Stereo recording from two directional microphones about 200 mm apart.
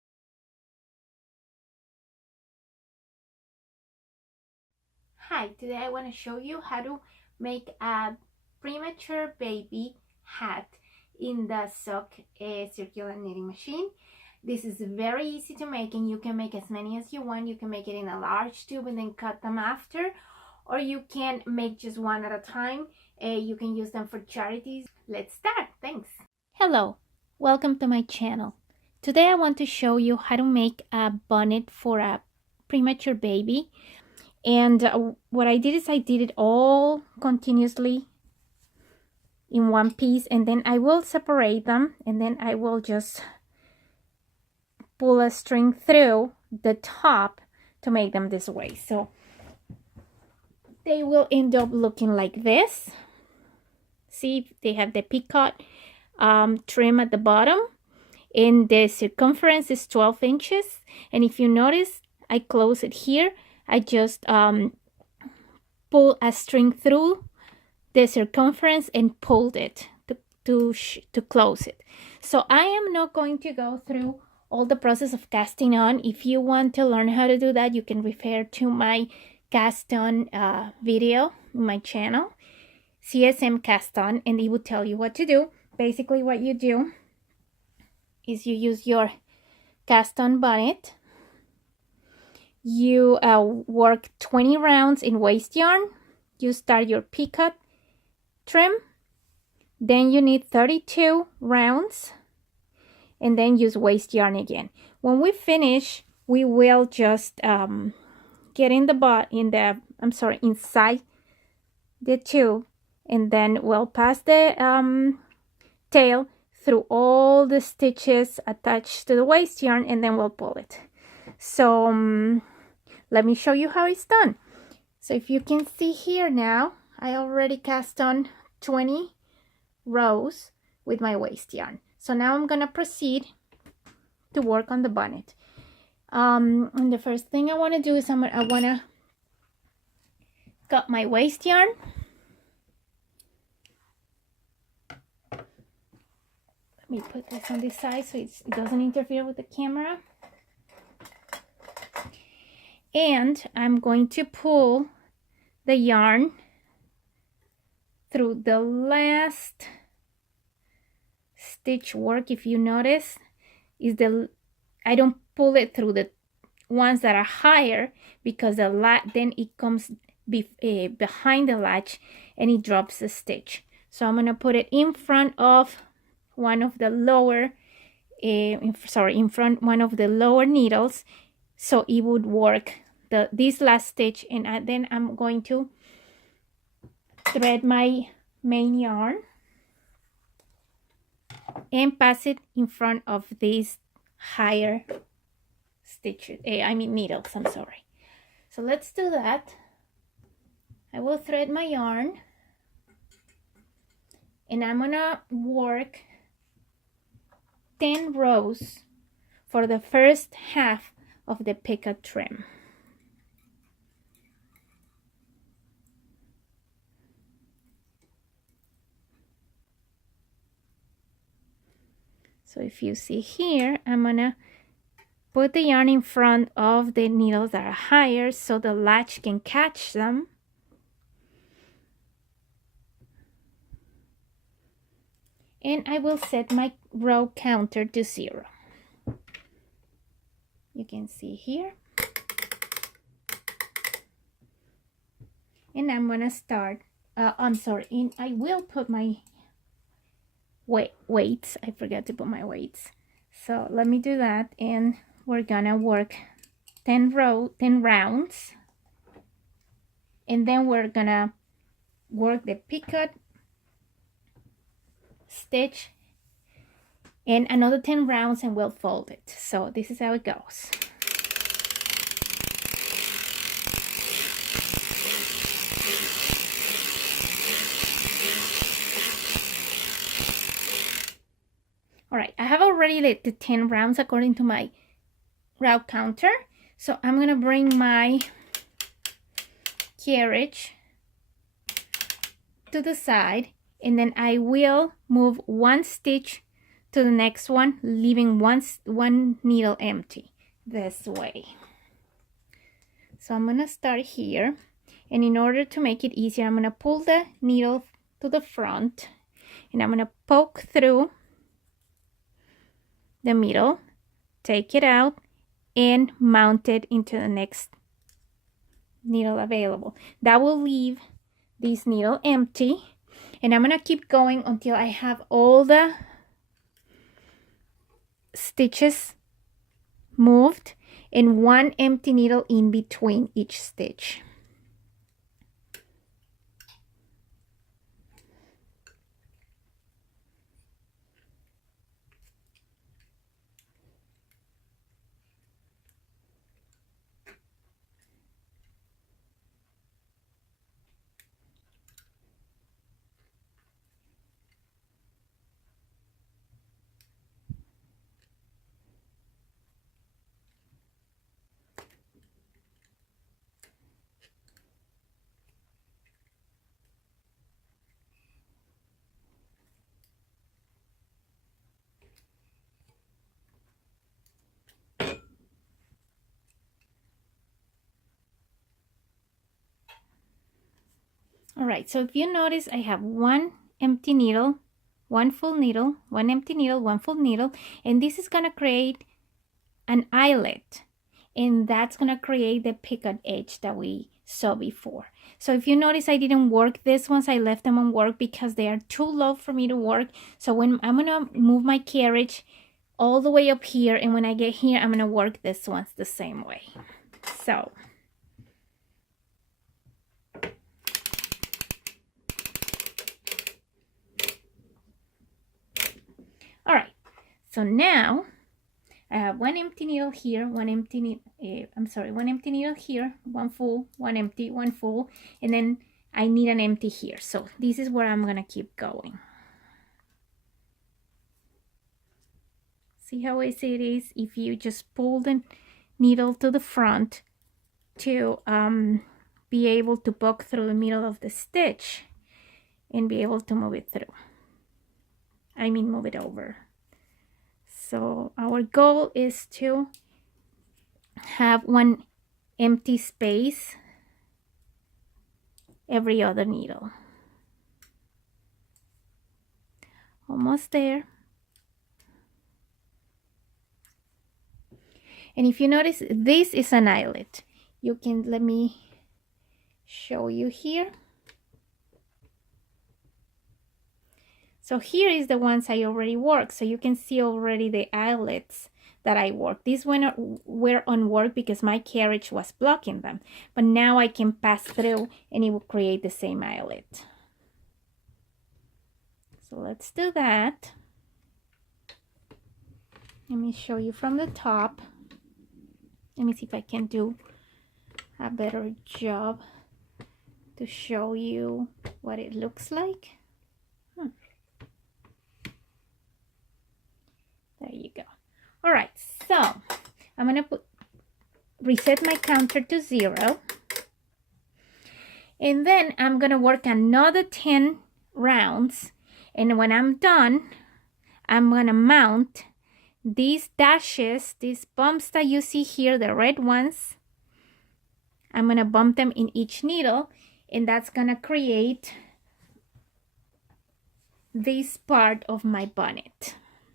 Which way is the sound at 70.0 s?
35° right (ahead or behind).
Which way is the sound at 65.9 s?
35° right (ahead or behind).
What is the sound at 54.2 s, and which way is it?
Speech, 30° right (ahead or behind).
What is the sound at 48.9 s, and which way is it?
Speech, 40° right (ahead or behind).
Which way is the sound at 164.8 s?
45° right (ahead or behind).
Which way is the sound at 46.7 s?
15° right (ahead or behind).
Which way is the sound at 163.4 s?
45° right (ahead or behind).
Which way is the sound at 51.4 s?
25° right (ahead or behind).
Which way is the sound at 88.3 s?
35° right (ahead or behind).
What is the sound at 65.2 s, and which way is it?
Cough, 30° right (ahead or behind).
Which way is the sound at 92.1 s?
20° right (ahead or behind).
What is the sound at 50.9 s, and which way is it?
Speech, 45° right (ahead or behind).